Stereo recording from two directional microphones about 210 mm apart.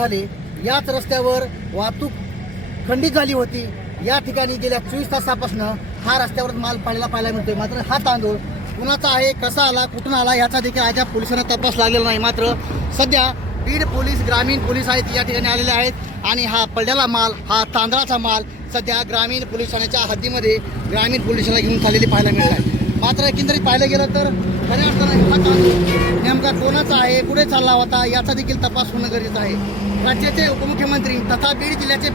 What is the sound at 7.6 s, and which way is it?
Speech, 10° right (ahead or behind).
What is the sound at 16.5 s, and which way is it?
Speech, 30° right (ahead or behind).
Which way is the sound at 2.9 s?
10° right (ahead or behind).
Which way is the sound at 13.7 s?
15° right (ahead or behind).